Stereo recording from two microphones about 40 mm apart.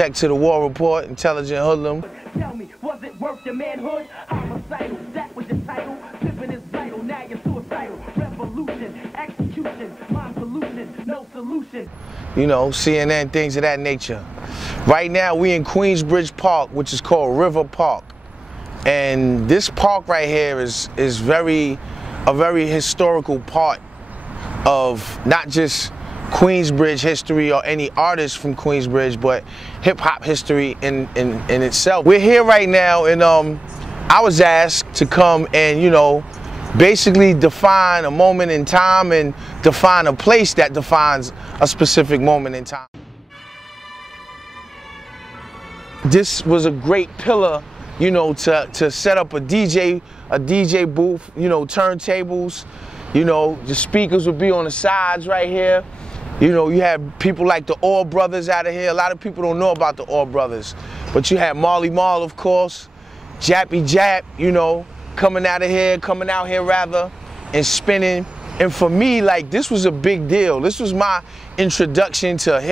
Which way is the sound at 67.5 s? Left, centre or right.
Centre.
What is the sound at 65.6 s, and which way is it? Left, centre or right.
Speech, centre.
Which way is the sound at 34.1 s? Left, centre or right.
Centre.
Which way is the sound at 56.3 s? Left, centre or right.
Centre.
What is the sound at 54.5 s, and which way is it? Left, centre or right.
Speech, left.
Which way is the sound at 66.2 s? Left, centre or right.
Left.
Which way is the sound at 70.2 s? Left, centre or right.
Right.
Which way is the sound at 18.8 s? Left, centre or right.
Centre.